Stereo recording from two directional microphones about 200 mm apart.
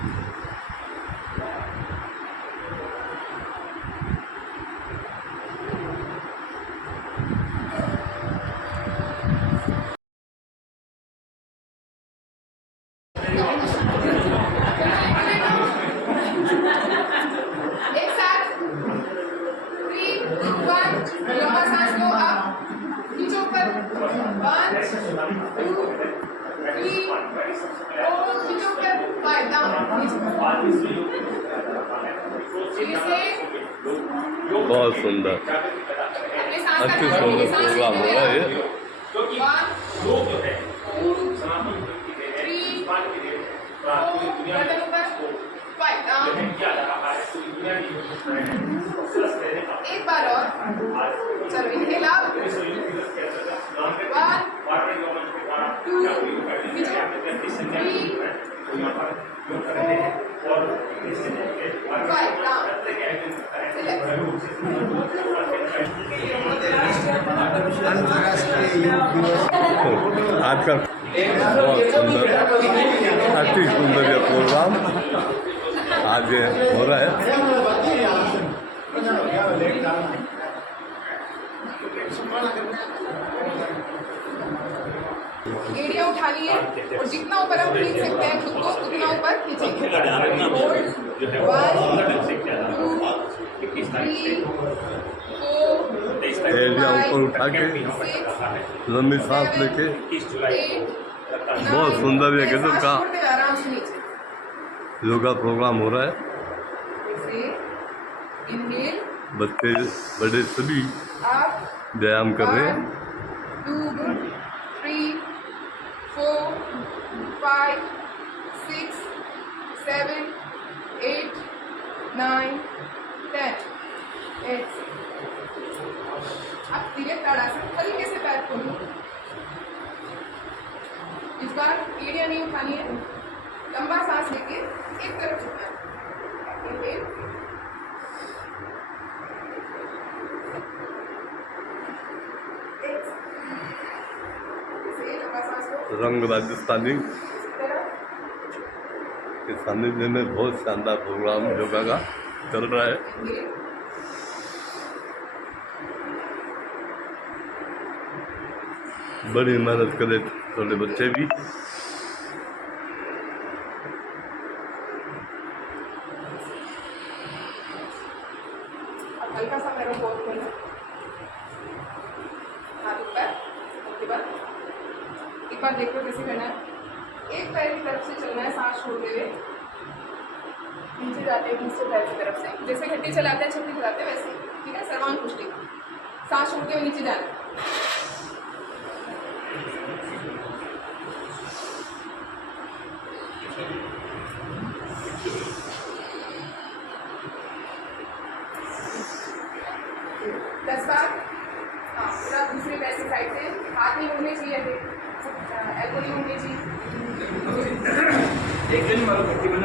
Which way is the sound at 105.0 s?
15° right (ahead or behind).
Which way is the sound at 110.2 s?
5° right (ahead or behind).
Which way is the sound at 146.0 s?
5° right (ahead or behind).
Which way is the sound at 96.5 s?
15° left (ahead or behind).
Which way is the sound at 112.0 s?
10° right (ahead or behind).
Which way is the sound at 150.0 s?
15° right (ahead or behind).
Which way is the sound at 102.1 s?
5° right (ahead or behind).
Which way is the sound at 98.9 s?
15° left (ahead or behind).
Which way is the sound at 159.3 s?
5° right (ahead or behind).